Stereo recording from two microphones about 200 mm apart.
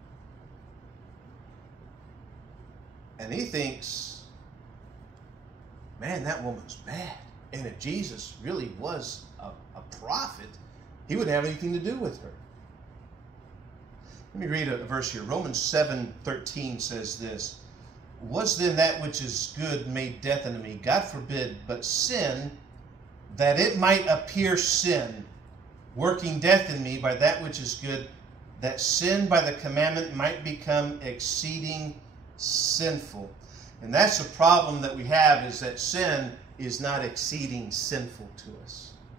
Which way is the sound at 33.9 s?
15° right (ahead or behind).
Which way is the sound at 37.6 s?
15° right (ahead or behind).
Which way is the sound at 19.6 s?
15° right (ahead or behind).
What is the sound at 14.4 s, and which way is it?
Speech, 15° right (ahead or behind).